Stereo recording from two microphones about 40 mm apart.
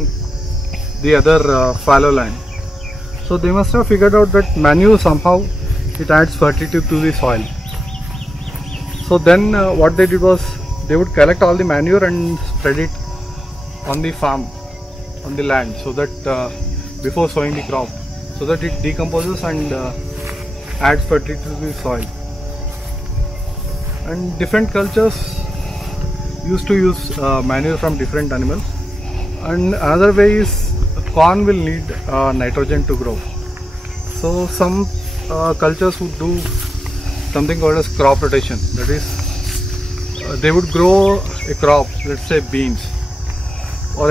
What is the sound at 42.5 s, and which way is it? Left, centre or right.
Speech, left.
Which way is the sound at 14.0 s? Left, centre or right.
Centre.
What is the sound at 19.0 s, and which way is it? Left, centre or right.
Speech, centre.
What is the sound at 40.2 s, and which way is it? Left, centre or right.
Cricket, centre.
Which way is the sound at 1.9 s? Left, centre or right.
Centre.